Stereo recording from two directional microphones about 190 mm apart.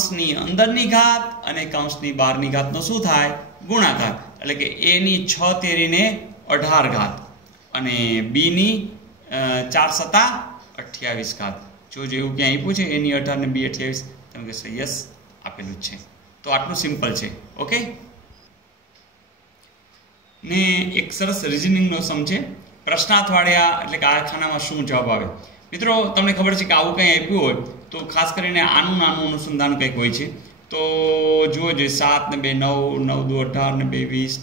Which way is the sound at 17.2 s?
50° left (ahead or behind).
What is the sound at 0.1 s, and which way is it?
Speech, 50° left (ahead or behind).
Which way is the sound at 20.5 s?
50° left (ahead or behind).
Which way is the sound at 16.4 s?
45° left (ahead or behind).